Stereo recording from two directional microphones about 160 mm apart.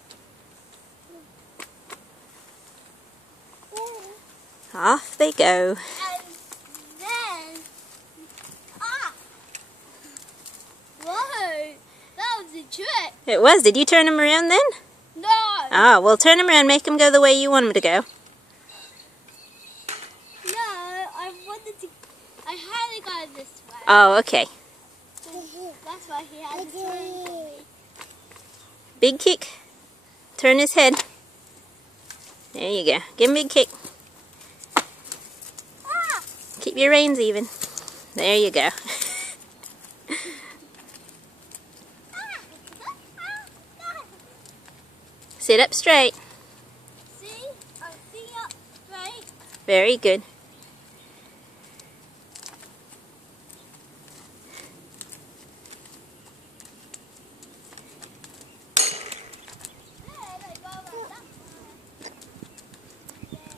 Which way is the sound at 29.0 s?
Centre (ahead or behind).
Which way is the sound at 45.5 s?
5° left (ahead or behind).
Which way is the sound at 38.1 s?
Centre (ahead or behind).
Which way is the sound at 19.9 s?
45° right (ahead or behind).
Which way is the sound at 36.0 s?
5° right (ahead or behind).